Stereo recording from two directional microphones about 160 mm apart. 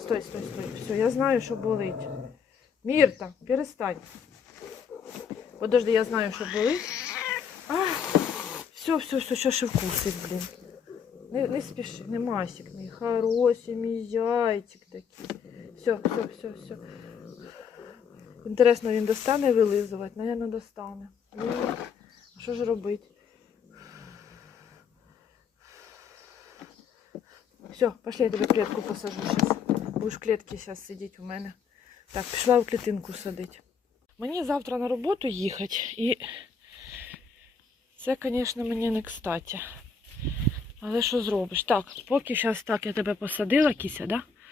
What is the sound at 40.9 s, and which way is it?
Speech, 20° right (ahead or behind).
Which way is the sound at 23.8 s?
20° right (ahead or behind).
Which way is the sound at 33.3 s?
25° right (ahead or behind).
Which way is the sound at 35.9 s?
35° right (ahead or behind).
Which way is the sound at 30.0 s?
50° right (ahead or behind).